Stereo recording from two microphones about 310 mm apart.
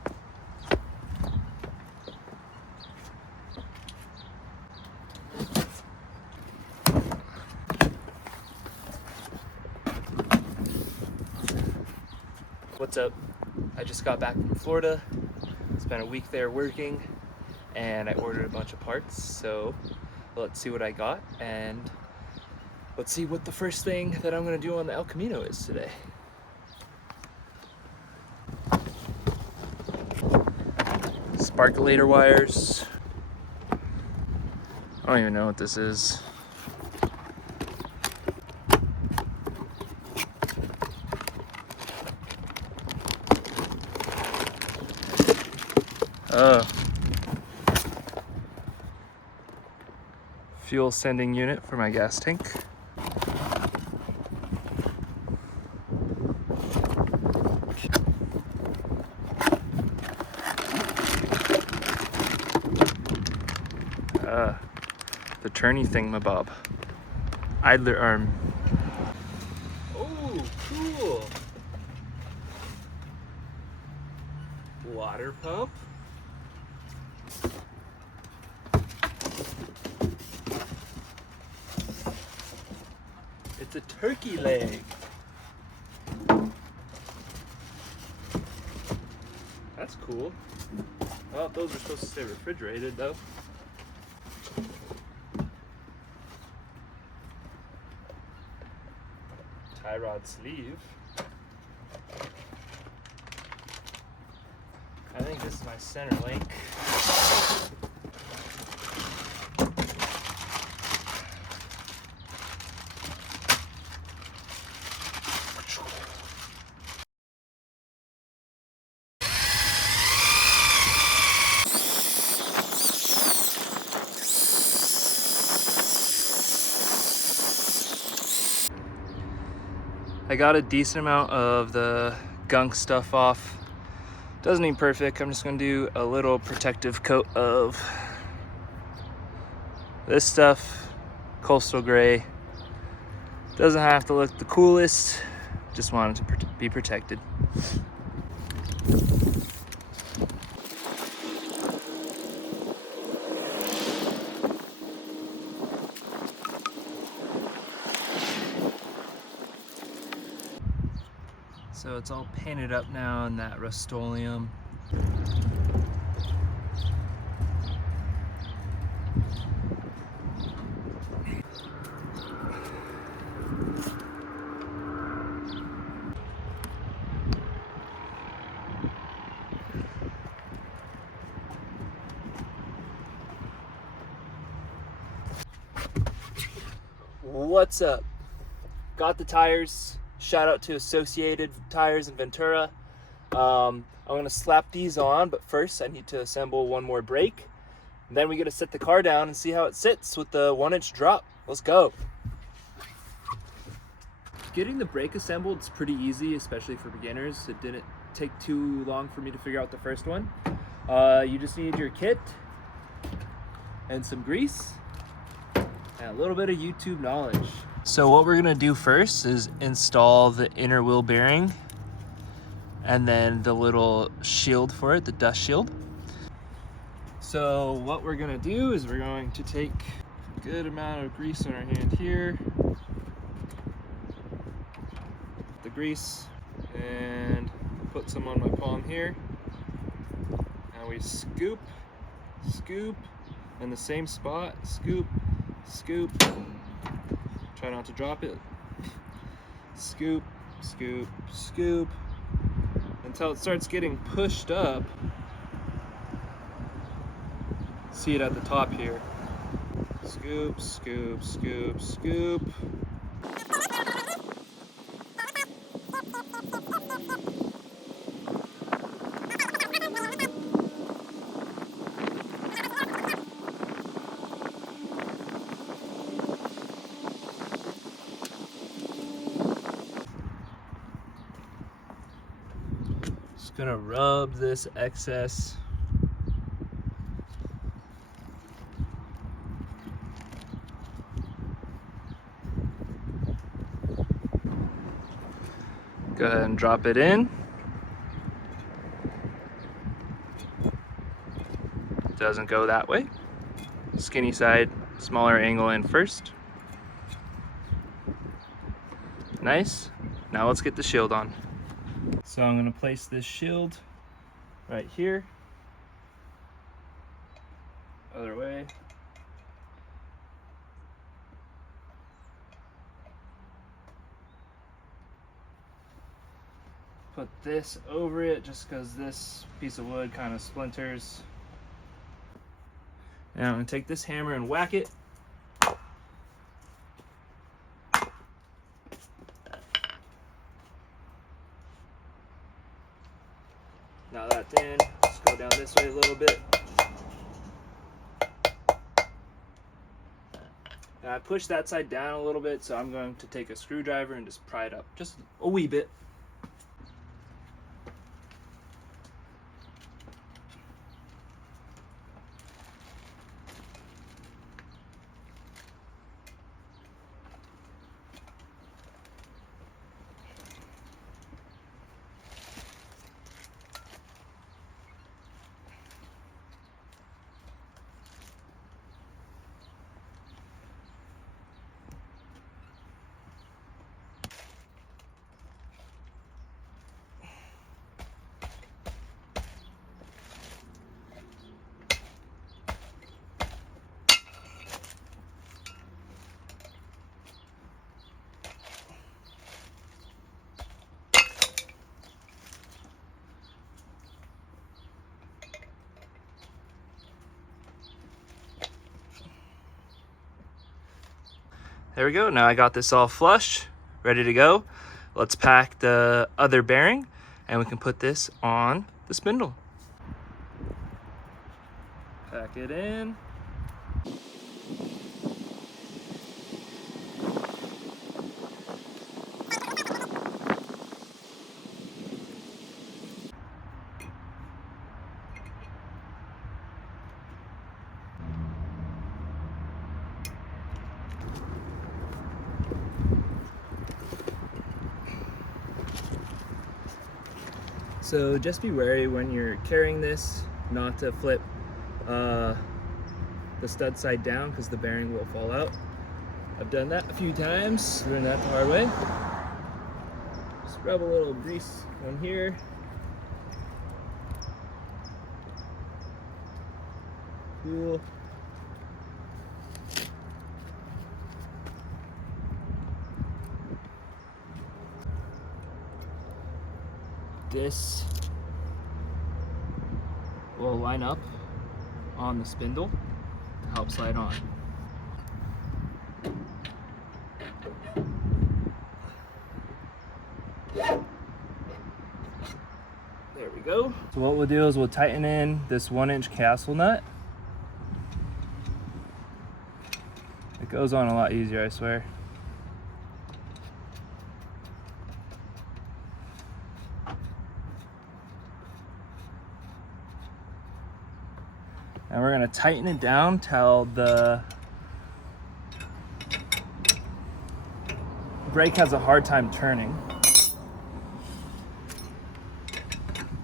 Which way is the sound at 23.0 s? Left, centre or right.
Centre.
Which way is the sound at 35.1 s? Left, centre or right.
Centre.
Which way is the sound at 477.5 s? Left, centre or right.
Centre.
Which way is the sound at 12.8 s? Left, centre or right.
Centre.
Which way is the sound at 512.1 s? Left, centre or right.
Centre.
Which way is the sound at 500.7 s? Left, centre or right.
Centre.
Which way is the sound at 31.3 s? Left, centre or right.
Centre.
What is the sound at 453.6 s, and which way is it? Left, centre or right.
Speech, centre.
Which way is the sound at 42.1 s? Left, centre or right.
Centre.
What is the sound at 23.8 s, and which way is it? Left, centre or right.
Speech, centre.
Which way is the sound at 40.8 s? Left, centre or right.
Centre.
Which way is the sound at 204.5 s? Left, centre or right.
Centre.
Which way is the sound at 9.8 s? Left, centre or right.
Centre.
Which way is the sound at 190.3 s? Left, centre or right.
Centre.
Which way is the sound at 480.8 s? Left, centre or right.
Centre.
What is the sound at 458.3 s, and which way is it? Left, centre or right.
Speech, right.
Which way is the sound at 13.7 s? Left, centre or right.
Centre.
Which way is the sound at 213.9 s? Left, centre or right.
Centre.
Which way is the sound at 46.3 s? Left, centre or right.
Centre.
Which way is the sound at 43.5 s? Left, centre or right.
Centre.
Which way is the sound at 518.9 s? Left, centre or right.
Centre.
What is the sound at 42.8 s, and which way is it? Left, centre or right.
Computer keyboard, centre.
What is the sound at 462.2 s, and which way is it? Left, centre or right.
Speech, centre.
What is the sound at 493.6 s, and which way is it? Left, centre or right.
Speech, centre.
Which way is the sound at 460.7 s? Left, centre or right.
Centre.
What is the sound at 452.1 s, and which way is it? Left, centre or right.
Vehicle, centre.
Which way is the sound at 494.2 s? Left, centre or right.
Centre.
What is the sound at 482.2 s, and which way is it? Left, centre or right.
Speech, centre.